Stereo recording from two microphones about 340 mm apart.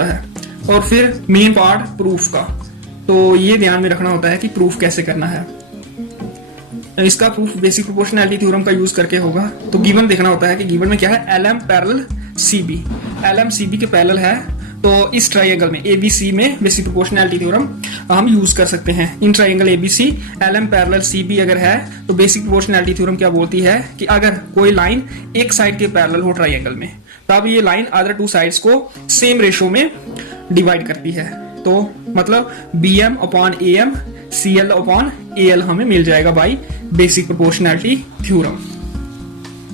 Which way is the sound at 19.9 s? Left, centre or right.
Right.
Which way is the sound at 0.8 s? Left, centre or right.
Right.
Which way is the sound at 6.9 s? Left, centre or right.
Right.